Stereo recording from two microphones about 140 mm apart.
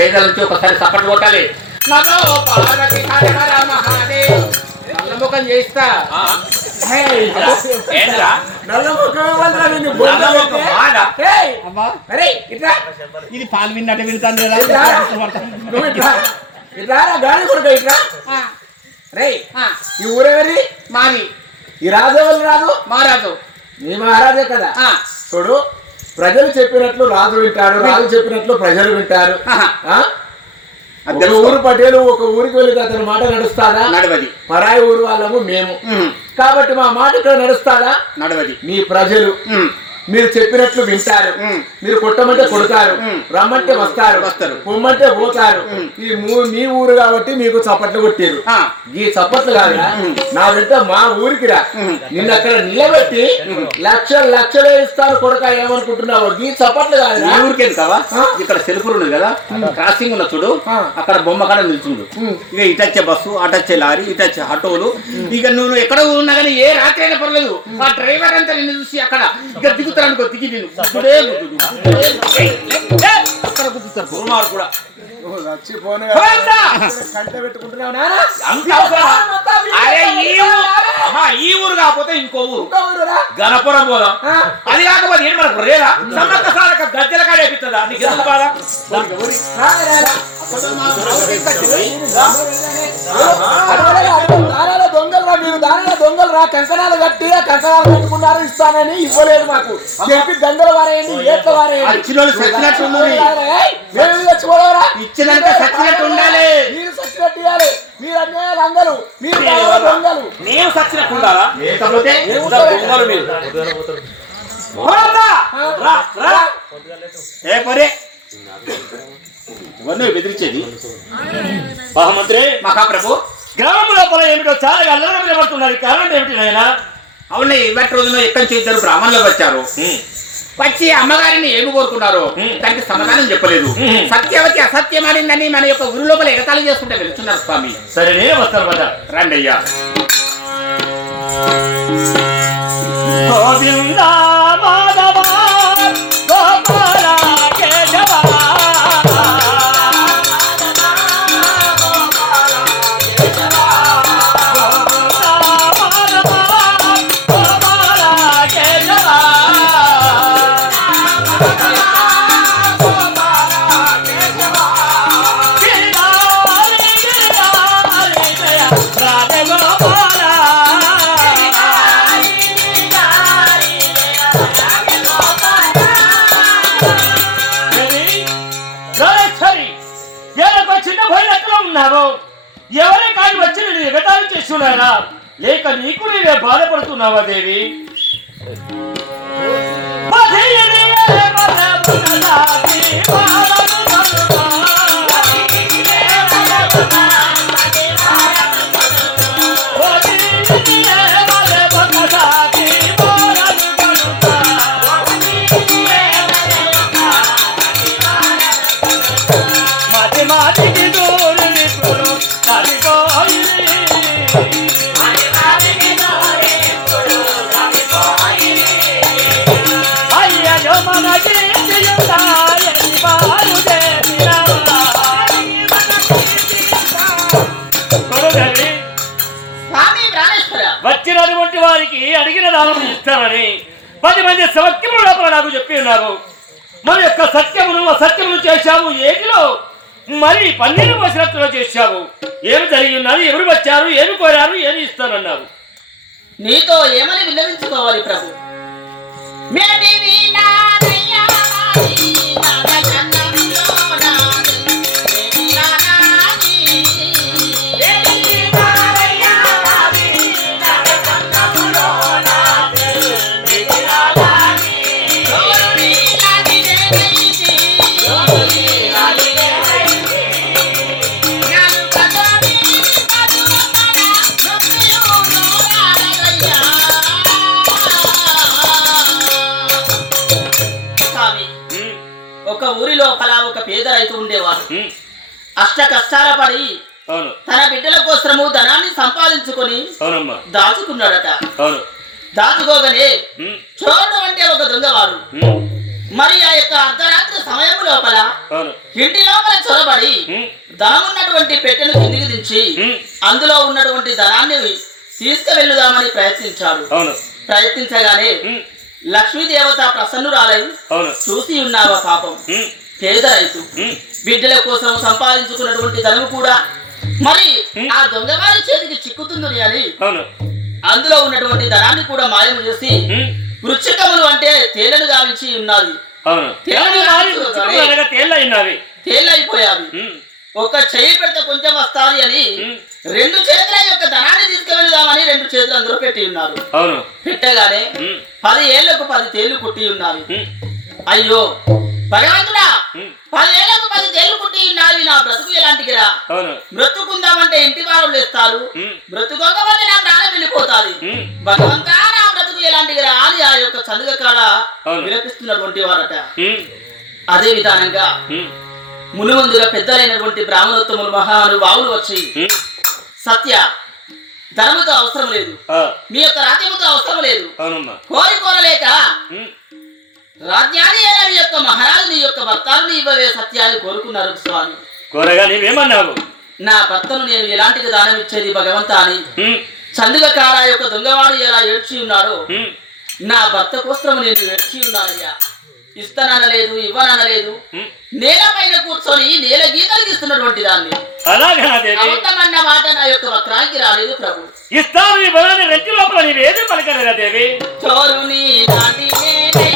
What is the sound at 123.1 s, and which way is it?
A man's voice, 35° left (ahead or behind).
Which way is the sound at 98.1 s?
25° left (ahead or behind).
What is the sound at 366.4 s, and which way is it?
A woman's voice, 35° left (ahead or behind).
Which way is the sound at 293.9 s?
35° left (ahead or behind).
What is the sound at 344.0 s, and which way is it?
A woman's voice, 35° left (ahead or behind).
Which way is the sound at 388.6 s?
35° left (ahead or behind).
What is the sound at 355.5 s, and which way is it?
A woman's voice, 35° left (ahead or behind).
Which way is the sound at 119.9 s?
30° left (ahead or behind).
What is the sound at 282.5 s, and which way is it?
Speech, 10° right (ahead or behind).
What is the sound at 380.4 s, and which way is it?
A woman's voice, 35° left (ahead or behind).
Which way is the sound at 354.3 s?
35° left (ahead or behind).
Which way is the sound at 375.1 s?
15° left (ahead or behind).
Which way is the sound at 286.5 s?
35° left (ahead or behind).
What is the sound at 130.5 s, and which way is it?
A woman's voice, 15° left (ahead or behind).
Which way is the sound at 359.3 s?
35° left (ahead or behind).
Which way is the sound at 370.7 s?
5° right (ahead or behind).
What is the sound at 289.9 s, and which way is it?
Speech, 25° left (ahead or behind).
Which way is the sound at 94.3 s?
30° left (ahead or behind).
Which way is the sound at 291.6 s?
10° left (ahead or behind).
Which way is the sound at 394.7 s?
15° left (ahead or behind).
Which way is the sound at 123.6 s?
25° right (ahead or behind).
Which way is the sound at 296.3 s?
35° left (ahead or behind).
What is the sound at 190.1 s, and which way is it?
Music, 20° right (ahead or behind).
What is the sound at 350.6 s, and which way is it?
Speech, 5° left (ahead or behind).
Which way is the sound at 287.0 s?
20° left (ahead or behind).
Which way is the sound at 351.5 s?
35° left (ahead or behind).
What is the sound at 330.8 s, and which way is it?
A woman's voice, 35° left (ahead or behind).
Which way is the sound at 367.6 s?
20° left (ahead or behind).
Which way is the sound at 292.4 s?
35° left (ahead or behind).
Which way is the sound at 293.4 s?
15° left (ahead or behind).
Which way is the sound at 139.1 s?
20° left (ahead or behind).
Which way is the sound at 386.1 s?
35° left (ahead or behind).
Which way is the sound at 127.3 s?
15° left (ahead or behind).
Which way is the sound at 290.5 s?
35° left (ahead or behind).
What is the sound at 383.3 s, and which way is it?
A woman's voice, 30° left (ahead or behind).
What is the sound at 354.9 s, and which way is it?
Speech, 15° left (ahead or behind).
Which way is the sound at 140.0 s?
5° left (ahead or behind).